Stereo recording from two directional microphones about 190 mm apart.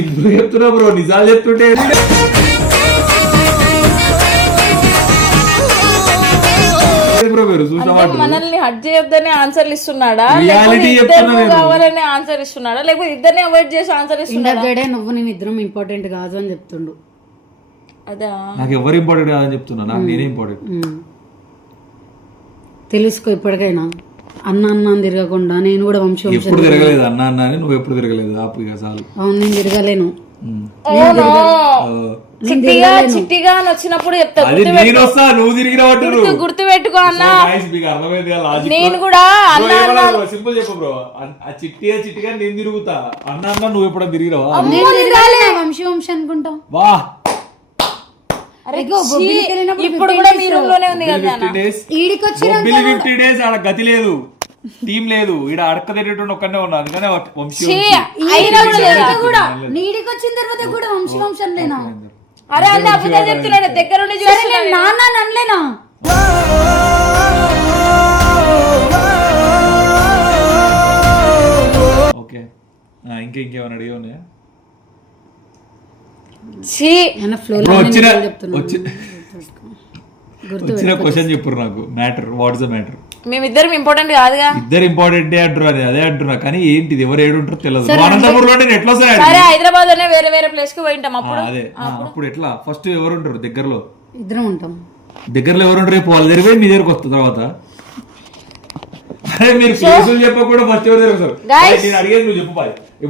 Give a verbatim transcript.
నువ్వు చెప్తున్నావు బ్రో, నిజాలు చెప్తుంటే మనల్ని హట్ చేయొద్దని ఆన్సర్లు ఇస్తున్నాడా, కావాలని ఆన్సర్ ఇస్తున్నాడా, లేకపోతే ఇద్దరిని అవాయిడ్ చేసి ఆన్సర్ ఇస్తున్నాడా? నువ్వు నేను ఇద్దరం ఇంపార్టెంట్ కాదు అని చెప్తుండు. అదా నాకు ఎవరు ఇంపార్టెంట్ కాదని చెప్తున్నా, నాకు నేనే ఇంపార్టెంట్. తెలుసుకో ఇప్పటికైనా, అన్న అన్న అని తిరగకుండా. నేను కూడా వంశం ఎప్పుడు తిరగలేదు అన్న అన్న అని, నువ్వు ఎప్పుడు తిరగలేదు. అవును నేను తిరగలేను. చిట్టిగా చిట్టిగా అని వచ్చినప్పుడు చెప్తా, గుర్తు పెట్టుకో అన్న. నేను కూడా సింపుల్ చెప్పు బ్రో, చిట్టిగా చిట్టిగా నేను తిరుగుతా, అన్న అన్న నువ్వు ఎప్పుడైనా తిరిగిరావా? వంశీ వంశీ అనుకుంటా. వా ఇప్పుడు కూడా మీ రూమ్ లోనే ఉంది కదా, ఫిఫ్టీ డేస్ ఆడ గతి లేదు, టీం లేదు, ఇక్కడ అడక తిరిగేటోడు ఒక్కనే ఉన్నాను. కానీ నీడికొచ్చిన తర్వాత కూడా వంశీ వంశం లేనా? అరే అన్న అబద్ధం చెప్తున్నాడు, దగ్గర నాన్న నన్లేనా? ఓకే ఇంకా ఇంకేమైనా అడిగా ఉన్నాయా? వచ్చిన క్వశ్చన్ చెప్పు నాకు. Matter what's the matter? మేమిద్దరం ఇంపార్టెంట్ కాదుగా. ఇద్దరు ఇంపార్టెంట్ అంటారు, అది అదే అంటున్నా. కానీ ఏంటిది, ఎవరు ఏడుంటారో తెలియదు. అనంతపురం లో ఎట్లా సరే హైదరాబాద్ లోనే వేరే వేరే ప్లేస్ కి పోయింటాం. అప్పుడు అదే అప్పుడు ఎట్లా ఫస్ట్ ఎవరు ఉంటారు దగ్గరలో? ఇద్దరం ఉంటాం. దగ్గరలో ఎవరు ఉంటారు? రేపు వాళ్ళ దగ్గర పోయి మీ దగ్గరకు వస్తుంది తర్వాత. అరే మీరు ప్లేసులు చెప్పకుండా ఫస్ట్ ఎవరు దగ్గర వస్తారు? అడిగేది నువ్వు చెప్పు.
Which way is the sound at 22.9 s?
10° left (ahead or behind).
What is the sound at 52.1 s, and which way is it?
Speech, 50° left (ahead or behind).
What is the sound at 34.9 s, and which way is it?
Speech, 50° left (ahead or behind).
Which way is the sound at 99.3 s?
55° left (ahead or behind).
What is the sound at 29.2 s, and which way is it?
Speech, 20° left (ahead or behind).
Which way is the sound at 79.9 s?
50° left (ahead or behind).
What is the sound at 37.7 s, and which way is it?
Speech, 50° left (ahead or behind).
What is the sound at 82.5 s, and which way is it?
A man's voice, 50° left (ahead or behind).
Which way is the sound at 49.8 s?
10° right (ahead or behind).